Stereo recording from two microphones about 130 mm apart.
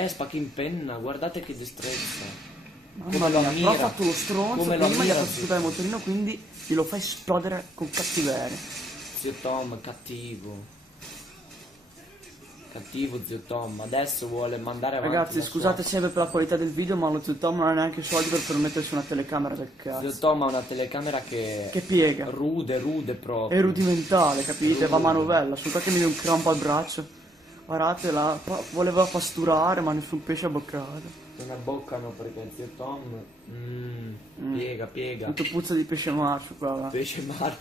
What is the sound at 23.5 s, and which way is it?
Speech, 30° right (ahead or behind).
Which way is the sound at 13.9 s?
45° left (ahead or behind).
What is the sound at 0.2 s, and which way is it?
Speech, 45° left (ahead or behind).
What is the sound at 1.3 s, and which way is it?
Speech, centre (ahead or behind).